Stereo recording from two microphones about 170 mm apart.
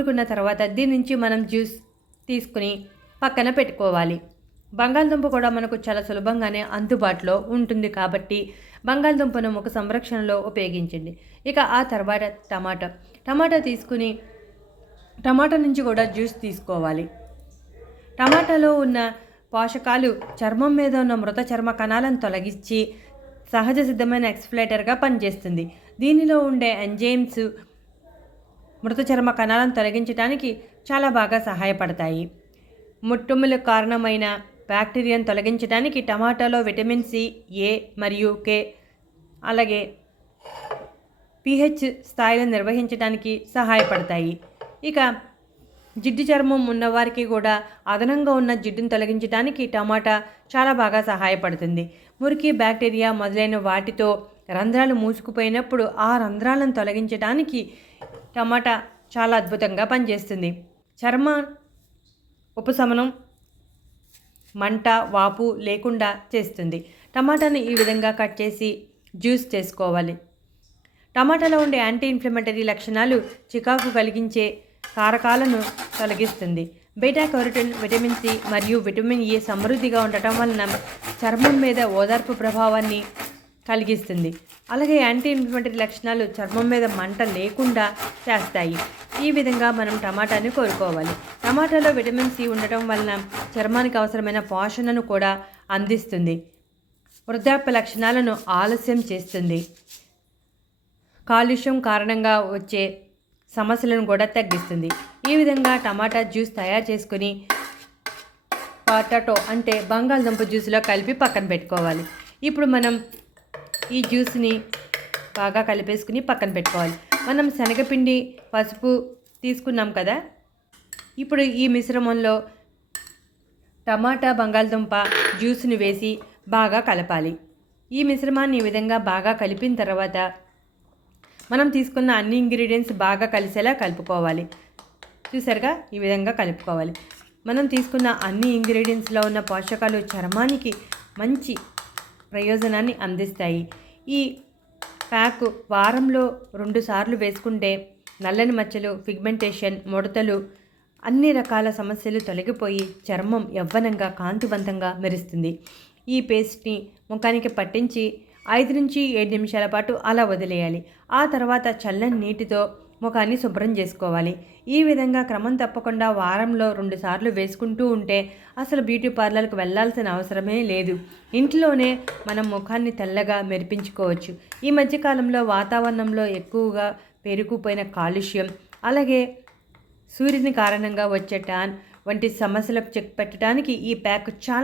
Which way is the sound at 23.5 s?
5° right (ahead or behind).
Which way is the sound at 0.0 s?
10° right (ahead or behind).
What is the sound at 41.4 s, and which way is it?
A woman's voice, centre (ahead or behind).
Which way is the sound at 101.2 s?
Centre (ahead or behind).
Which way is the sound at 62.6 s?
5° right (ahead or behind).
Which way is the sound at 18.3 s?
Centre (ahead or behind).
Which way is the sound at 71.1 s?
Centre (ahead or behind).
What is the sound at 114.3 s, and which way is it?
Speech, 5° right (ahead or behind).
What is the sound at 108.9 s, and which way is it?
Speech, centre (ahead or behind).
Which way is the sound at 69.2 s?
Centre (ahead or behind).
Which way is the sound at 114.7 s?
10° left (ahead or behind).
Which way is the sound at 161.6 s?
10° right (ahead or behind).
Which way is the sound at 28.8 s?
Centre (ahead or behind).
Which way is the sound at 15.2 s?
Centre (ahead or behind).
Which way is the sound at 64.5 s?
Centre (ahead or behind).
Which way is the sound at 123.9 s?
Centre (ahead or behind).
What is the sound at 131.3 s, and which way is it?
A woman's voice, 5° right (ahead or behind).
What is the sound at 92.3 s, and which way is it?
Speech, 5° right (ahead or behind).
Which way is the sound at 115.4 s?
5° right (ahead or behind).